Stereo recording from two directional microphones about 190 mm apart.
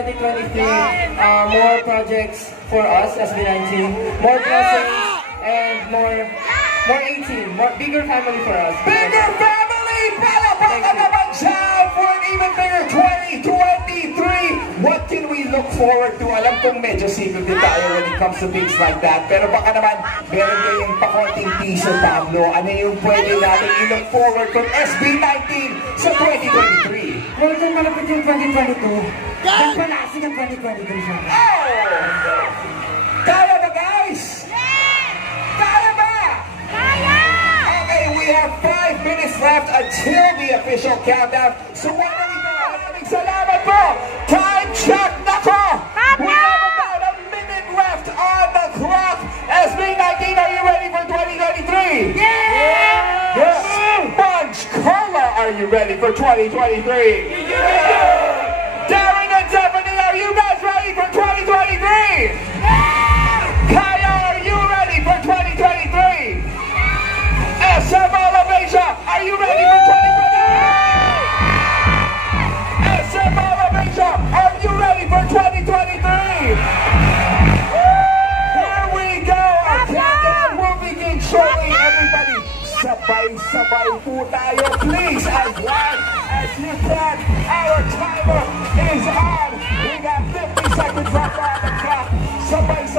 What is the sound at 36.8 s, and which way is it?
Crowd, 10° right (ahead or behind).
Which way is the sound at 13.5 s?
55° left (ahead or behind).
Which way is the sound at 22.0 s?
50° left (ahead or behind).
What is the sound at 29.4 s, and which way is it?
Speech, 30° right (ahead or behind).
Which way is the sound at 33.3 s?
60° left (ahead or behind).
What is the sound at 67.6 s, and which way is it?
Music, centre (ahead or behind).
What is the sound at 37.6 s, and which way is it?
Speech, 60° left (ahead or behind).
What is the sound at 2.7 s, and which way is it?
Speech, 50° left (ahead or behind).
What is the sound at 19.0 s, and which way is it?
Speech, 55° left (ahead or behind).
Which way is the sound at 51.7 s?
Centre (ahead or behind).